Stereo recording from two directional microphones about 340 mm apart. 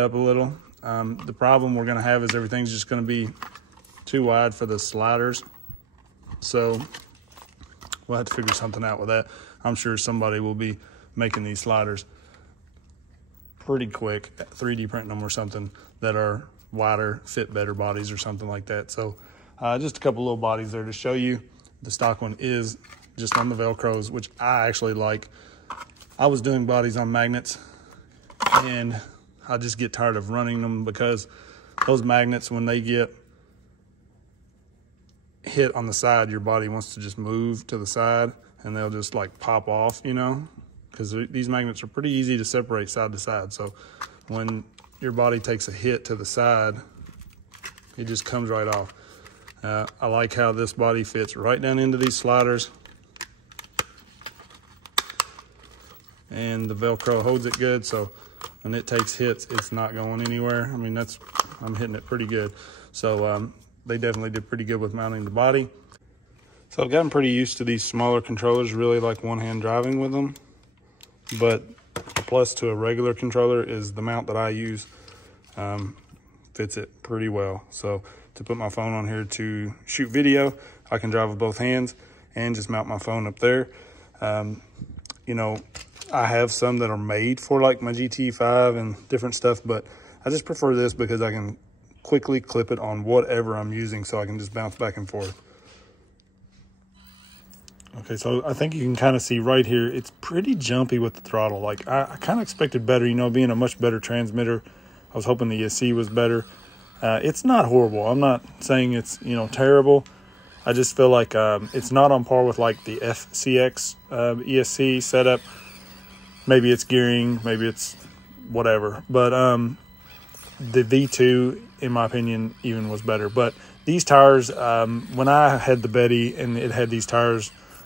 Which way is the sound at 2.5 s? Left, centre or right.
Centre.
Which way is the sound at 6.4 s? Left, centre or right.
Centre.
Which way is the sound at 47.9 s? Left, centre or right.
Centre.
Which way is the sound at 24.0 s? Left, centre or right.
Right.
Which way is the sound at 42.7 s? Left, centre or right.
Centre.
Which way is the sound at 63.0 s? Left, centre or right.
Centre.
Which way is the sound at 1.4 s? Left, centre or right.
Right.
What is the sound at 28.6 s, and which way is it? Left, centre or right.
Speech, centre.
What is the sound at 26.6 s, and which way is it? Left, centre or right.
Speech, right.